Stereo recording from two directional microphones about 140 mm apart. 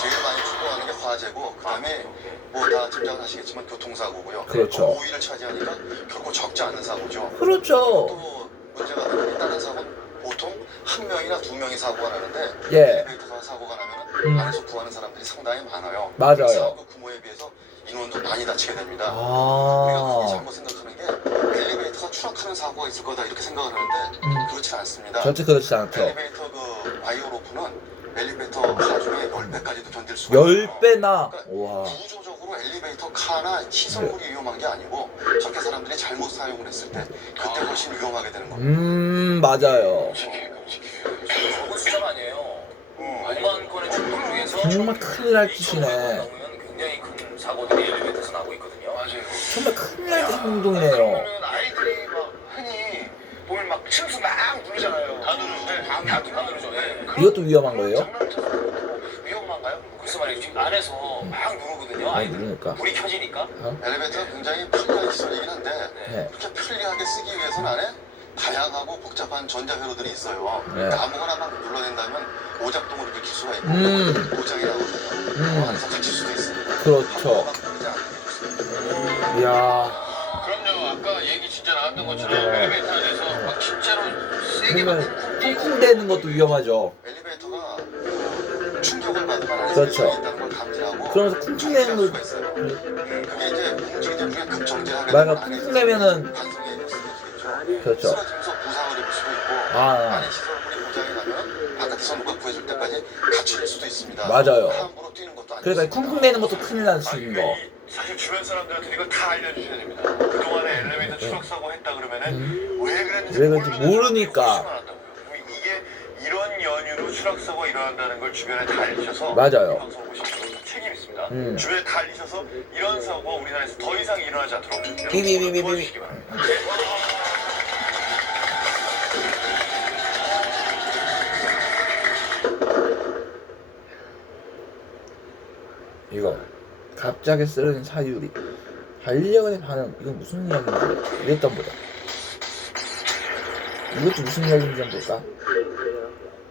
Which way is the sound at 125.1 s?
20° right (ahead or behind).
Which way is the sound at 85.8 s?
25° right (ahead or behind).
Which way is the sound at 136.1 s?
20° right (ahead or behind).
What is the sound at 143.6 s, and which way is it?
Speech, 15° left (ahead or behind).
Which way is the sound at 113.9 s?
30° right (ahead or behind).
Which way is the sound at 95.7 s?
25° right (ahead or behind).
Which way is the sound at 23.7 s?
15° left (ahead or behind).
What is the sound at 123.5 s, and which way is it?
A man's voice, 15° left (ahead or behind).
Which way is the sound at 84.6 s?
15° left (ahead or behind).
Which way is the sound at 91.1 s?
15° right (ahead or behind).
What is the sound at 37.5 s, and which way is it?
Speech, 15° left (ahead or behind).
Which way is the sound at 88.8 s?
15° left (ahead or behind).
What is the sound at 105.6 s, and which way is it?
Speech, 20° right (ahead or behind).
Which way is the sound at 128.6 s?
15° left (ahead or behind).